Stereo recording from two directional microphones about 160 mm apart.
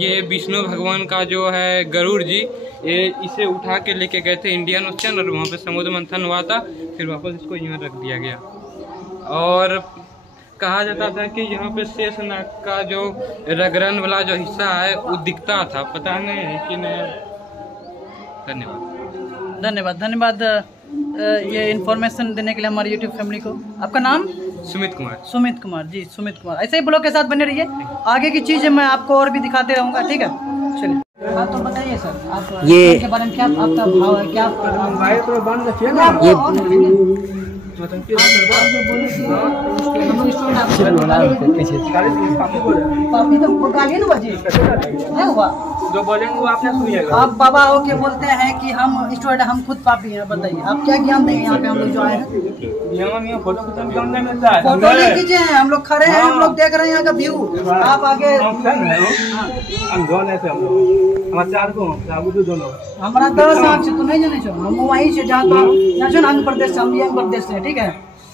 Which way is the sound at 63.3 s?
5° right (ahead or behind).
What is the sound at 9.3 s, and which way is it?
A man's voice, 15° right (ahead or behind).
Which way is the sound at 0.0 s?
35° right (ahead or behind).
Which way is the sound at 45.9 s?
Centre (ahead or behind).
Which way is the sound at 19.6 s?
5° right (ahead or behind).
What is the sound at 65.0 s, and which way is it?
A man's voice, centre (ahead or behind).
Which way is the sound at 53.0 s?
5° right (ahead or behind).